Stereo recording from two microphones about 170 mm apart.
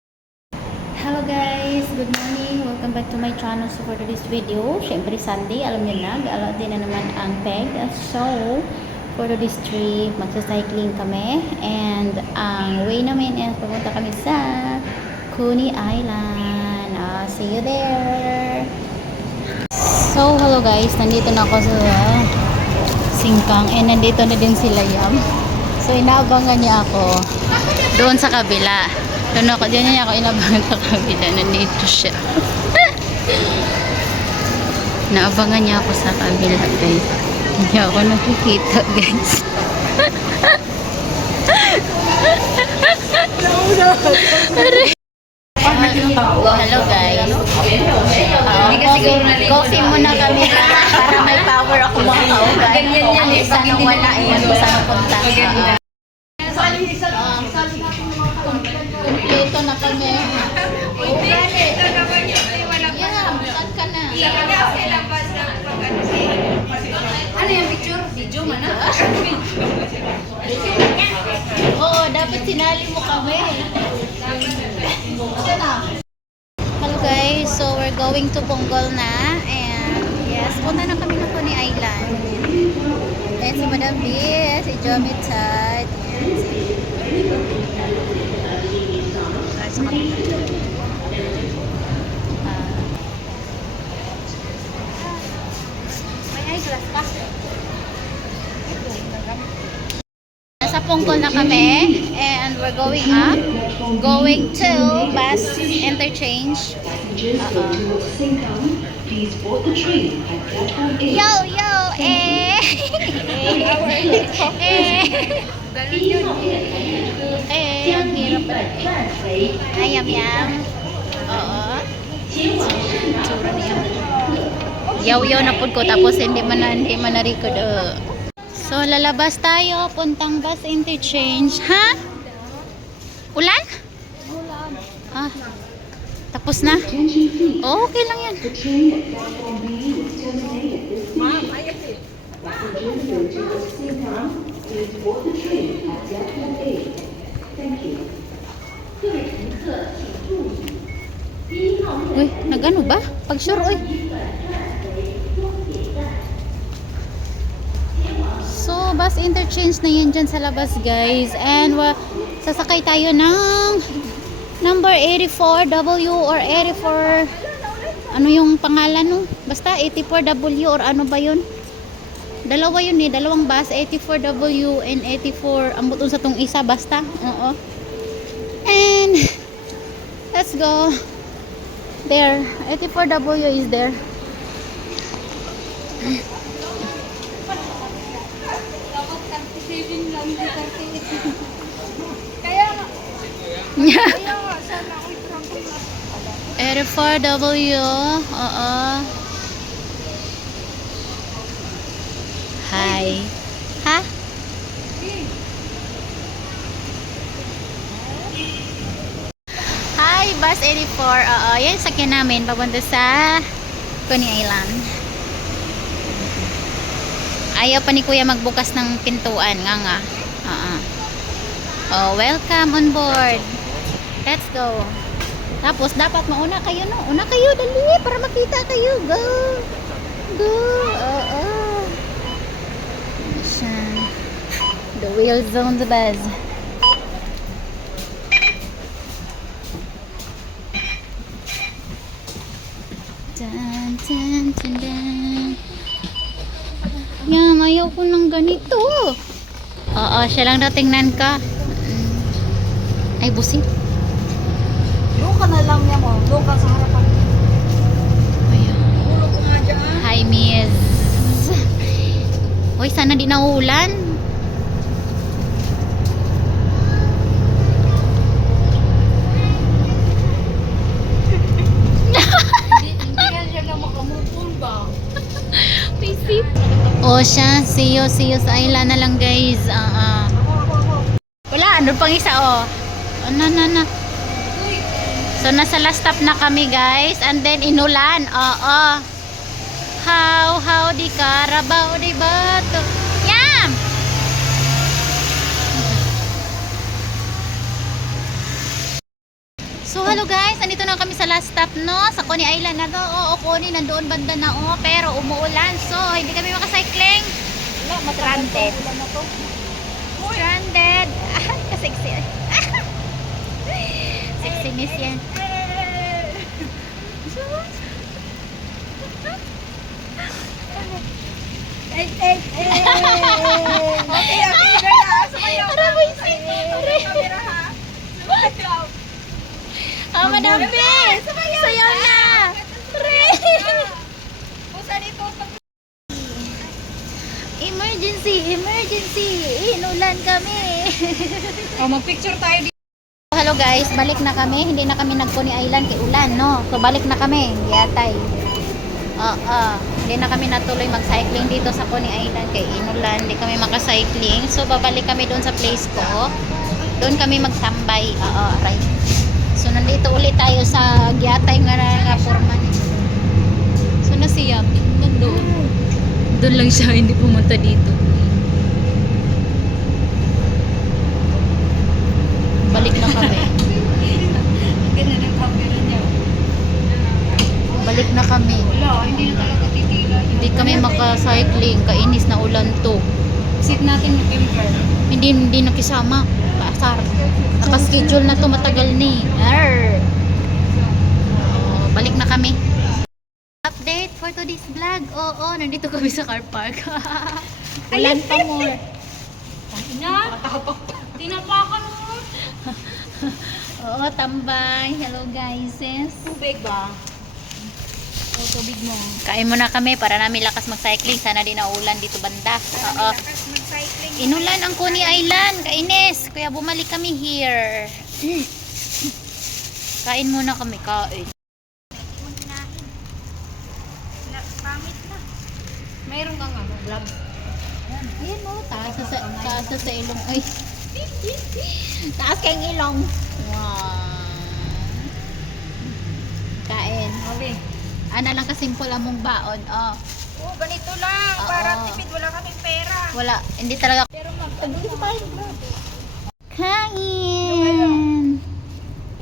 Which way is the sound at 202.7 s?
Centre (ahead or behind).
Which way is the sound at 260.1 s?
5° left (ahead or behind).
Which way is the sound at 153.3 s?
20° left (ahead or behind).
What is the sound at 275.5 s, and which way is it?
Music, 15° right (ahead or behind).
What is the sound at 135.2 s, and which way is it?
Speech, 20° right (ahead or behind).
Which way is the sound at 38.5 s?
10° right (ahead or behind).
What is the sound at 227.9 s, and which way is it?
A child's voice, 15° left (ahead or behind).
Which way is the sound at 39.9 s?
15° right (ahead or behind).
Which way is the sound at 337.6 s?
10° left (ahead or behind).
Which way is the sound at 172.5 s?
45° left (ahead or behind).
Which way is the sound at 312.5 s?
10° left (ahead or behind).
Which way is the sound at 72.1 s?
30° left (ahead or behind).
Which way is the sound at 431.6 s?
25° left (ahead or behind).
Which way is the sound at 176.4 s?
30° left (ahead or behind).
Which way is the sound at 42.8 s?
5° right (ahead or behind).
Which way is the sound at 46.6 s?
10° left (ahead or behind).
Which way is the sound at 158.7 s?
20° left (ahead or behind).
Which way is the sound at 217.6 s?
5° right (ahead or behind).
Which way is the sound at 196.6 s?
Centre (ahead or behind).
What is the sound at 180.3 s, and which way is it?
A woman's voice, 50° left (ahead or behind).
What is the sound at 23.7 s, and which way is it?
Vehicle, 30° left (ahead or behind).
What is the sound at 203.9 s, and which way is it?
Speech, 5° right (ahead or behind).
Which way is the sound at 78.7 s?
Centre (ahead or behind).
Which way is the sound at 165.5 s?
30° left (ahead or behind).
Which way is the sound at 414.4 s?
Centre (ahead or behind).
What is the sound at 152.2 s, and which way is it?
A woman's voice, 50° left (ahead or behind).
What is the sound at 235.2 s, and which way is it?
Speech, 20° left (ahead or behind).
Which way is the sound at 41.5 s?
15° right (ahead or behind).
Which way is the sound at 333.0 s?
25° left (ahead or behind).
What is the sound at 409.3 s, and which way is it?
Speech, 10° right (ahead or behind).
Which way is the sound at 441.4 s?
25° left (ahead or behind).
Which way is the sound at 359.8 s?
25° right (ahead or behind).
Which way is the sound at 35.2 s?
5° right (ahead or behind).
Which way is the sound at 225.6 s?
35° left (ahead or behind).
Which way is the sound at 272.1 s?
5° right (ahead or behind).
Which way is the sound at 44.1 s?
15° right (ahead or behind).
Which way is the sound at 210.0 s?
15° left (ahead or behind).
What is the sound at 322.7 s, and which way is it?
Speech, 30° left (ahead or behind).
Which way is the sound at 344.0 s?
20° left (ahead or behind).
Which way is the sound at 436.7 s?
25° left (ahead or behind).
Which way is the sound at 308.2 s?
5° left (ahead or behind).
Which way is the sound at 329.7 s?
25° left (ahead or behind).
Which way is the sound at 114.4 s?
Centre (ahead or behind).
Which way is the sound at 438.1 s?
20° left (ahead or behind).